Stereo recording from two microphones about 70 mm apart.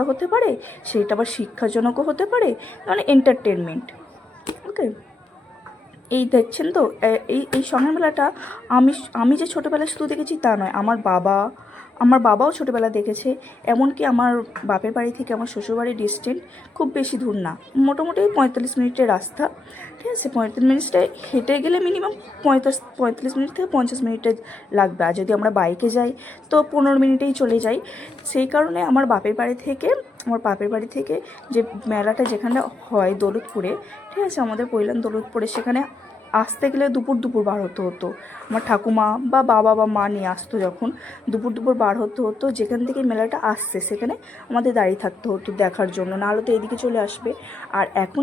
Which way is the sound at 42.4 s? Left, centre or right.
Centre.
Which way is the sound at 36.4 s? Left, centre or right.
Left.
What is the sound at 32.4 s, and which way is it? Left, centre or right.
A woman's voice, centre.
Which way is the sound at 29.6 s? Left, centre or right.
Left.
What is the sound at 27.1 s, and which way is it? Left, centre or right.
Speech, left.